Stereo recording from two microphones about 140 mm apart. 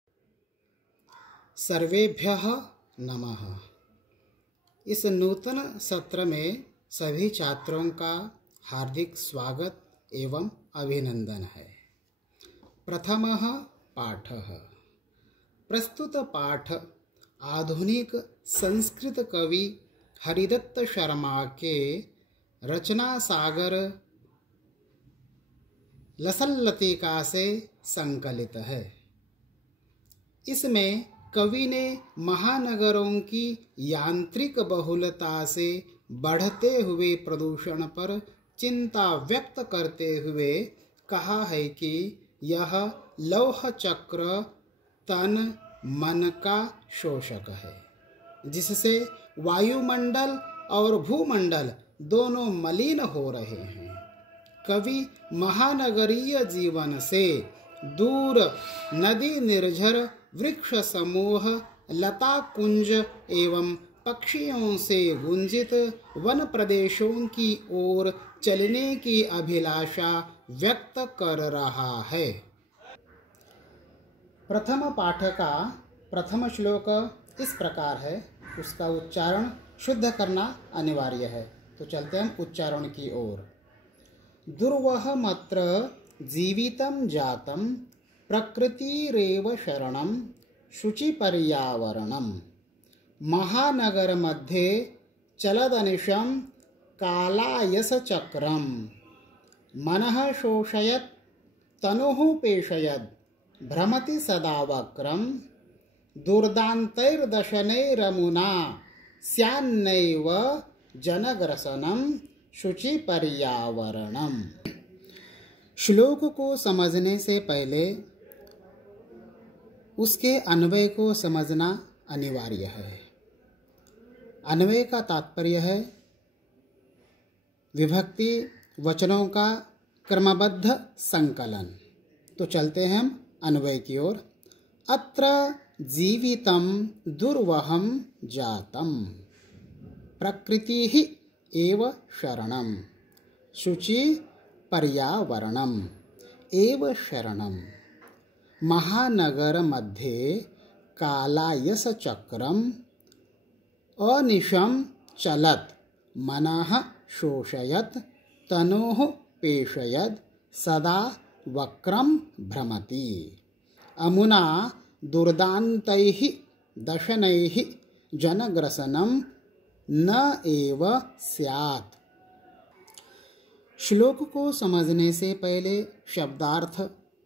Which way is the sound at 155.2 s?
45° left (ahead or behind).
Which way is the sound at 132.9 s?
45° left (ahead or behind).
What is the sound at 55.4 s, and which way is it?
Speech, 60° left (ahead or behind).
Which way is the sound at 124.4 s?
45° left (ahead or behind).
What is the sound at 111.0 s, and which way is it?
Speech, 55° left (ahead or behind).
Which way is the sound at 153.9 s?
40° left (ahead or behind).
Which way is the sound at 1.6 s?
55° left (ahead or behind).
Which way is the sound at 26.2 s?
60° left (ahead or behind).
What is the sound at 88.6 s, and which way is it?
Speech, 55° left (ahead or behind).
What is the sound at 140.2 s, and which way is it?
A man's voice, 45° left (ahead or behind).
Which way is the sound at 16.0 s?
70° left (ahead or behind).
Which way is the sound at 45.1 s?
60° left (ahead or behind).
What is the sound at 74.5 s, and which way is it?
Speech, 60° left (ahead or behind).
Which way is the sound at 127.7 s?
45° left (ahead or behind).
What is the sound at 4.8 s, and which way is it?
Speech, 55° left (ahead or behind).